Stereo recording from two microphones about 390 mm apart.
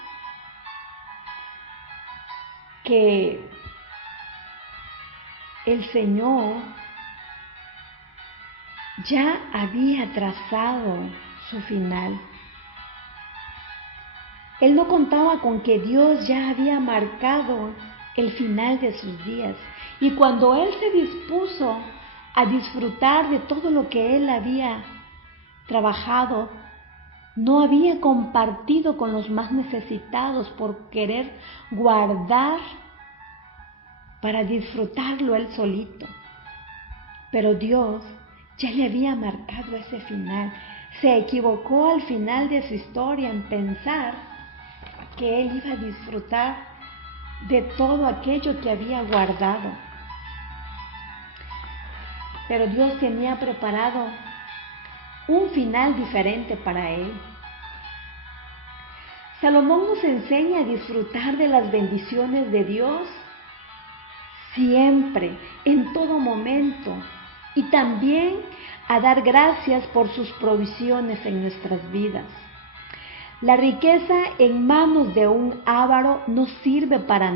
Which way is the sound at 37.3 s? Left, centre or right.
Centre.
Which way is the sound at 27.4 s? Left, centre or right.
Centre.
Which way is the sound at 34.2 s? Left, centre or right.
Centre.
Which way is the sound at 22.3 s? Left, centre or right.
Centre.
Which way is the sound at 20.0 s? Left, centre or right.
Centre.